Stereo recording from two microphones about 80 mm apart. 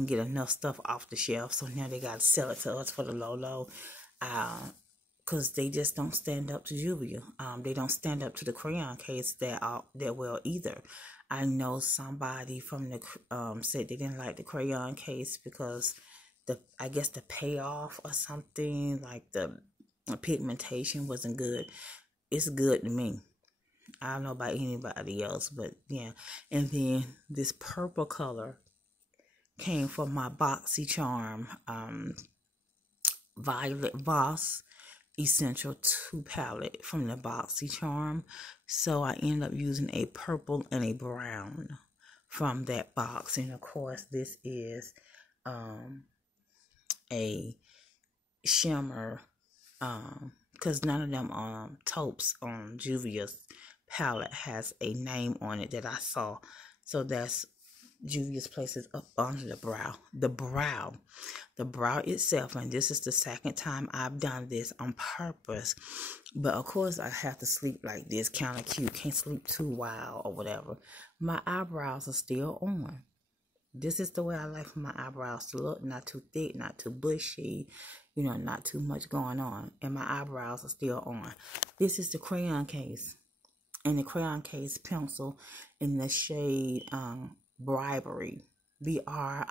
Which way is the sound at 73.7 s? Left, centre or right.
Centre.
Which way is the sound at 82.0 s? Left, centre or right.
Centre.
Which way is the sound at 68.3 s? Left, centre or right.
Centre.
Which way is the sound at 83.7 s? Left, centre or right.
Right.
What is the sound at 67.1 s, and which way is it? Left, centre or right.
Speech, right.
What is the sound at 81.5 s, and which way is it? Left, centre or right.
Speech, right.